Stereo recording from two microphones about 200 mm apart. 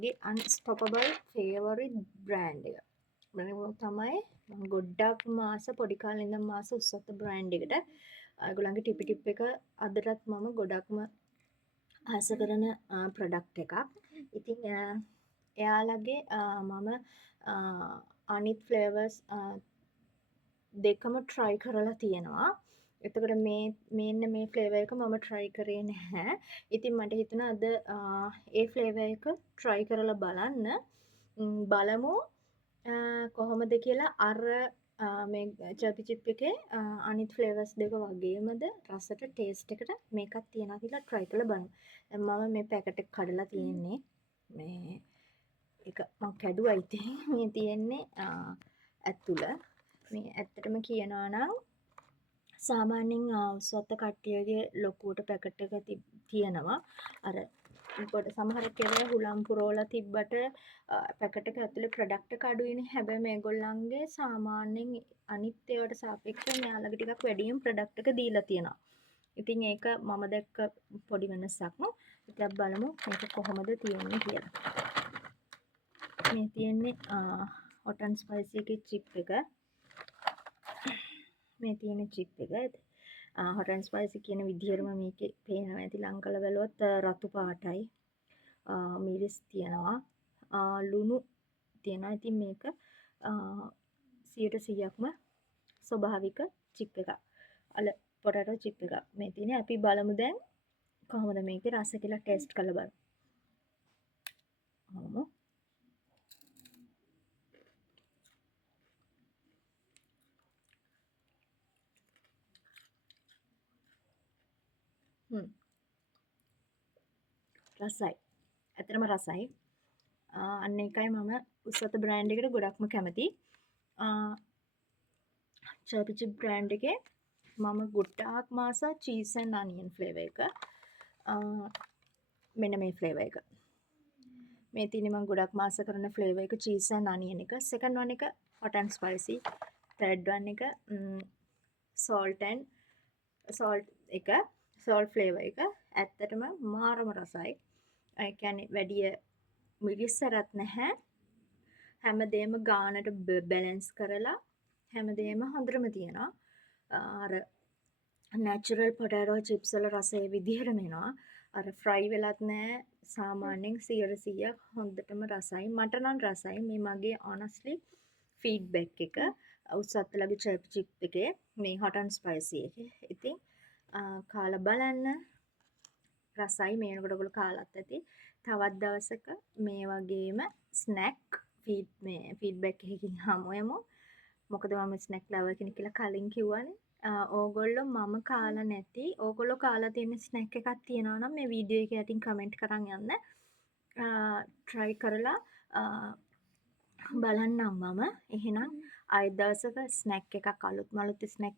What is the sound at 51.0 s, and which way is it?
A woman's voice, 30° left (ahead or behind).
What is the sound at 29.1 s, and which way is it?
Speech, 30° left (ahead or behind).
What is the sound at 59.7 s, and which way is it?
A woman's voice, 35° left (ahead or behind).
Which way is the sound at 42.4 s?
55° left (ahead or behind).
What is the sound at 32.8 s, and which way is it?
A woman's voice, 55° left (ahead or behind).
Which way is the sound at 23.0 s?
55° left (ahead or behind).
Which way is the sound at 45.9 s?
55° left (ahead or behind).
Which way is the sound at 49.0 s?
50° left (ahead or behind).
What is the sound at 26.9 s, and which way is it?
Speech, 50° left (ahead or behind).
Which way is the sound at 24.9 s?
20° left (ahead or behind).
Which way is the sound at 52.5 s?
35° left (ahead or behind).